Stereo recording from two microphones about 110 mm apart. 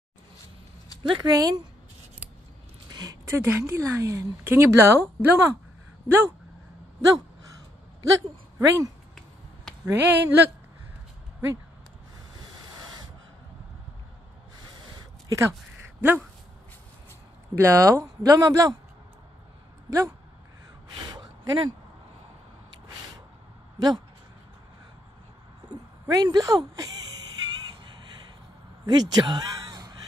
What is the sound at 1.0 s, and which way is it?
Speech, 45° right (ahead or behind).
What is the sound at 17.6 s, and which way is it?
Speech, 30° right (ahead or behind).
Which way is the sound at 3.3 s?
25° right (ahead or behind).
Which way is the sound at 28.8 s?
40° right (ahead or behind).